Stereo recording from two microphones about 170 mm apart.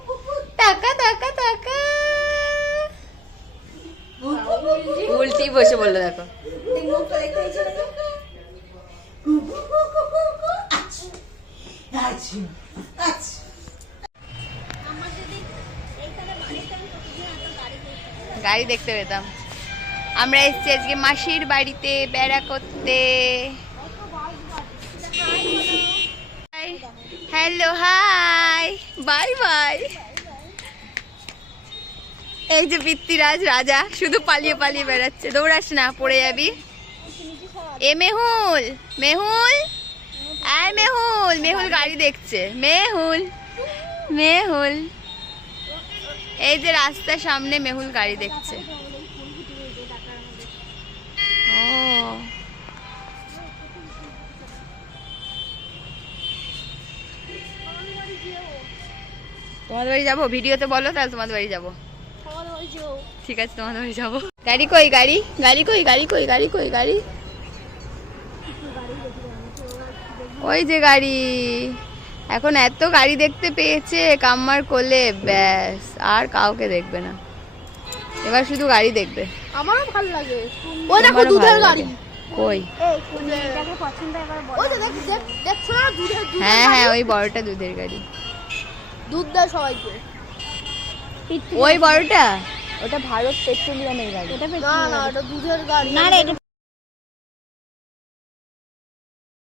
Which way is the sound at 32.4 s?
25° right (ahead or behind).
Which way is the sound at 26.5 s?
10° right (ahead or behind).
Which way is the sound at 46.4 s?
Centre (ahead or behind).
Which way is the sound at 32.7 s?
10° right (ahead or behind).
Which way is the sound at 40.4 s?
10° right (ahead or behind).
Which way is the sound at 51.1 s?
20° right (ahead or behind).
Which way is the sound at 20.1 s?
Centre (ahead or behind).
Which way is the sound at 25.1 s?
90° right.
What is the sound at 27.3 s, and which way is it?
Speech, 5° right (ahead or behind).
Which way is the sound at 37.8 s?
5° right (ahead or behind).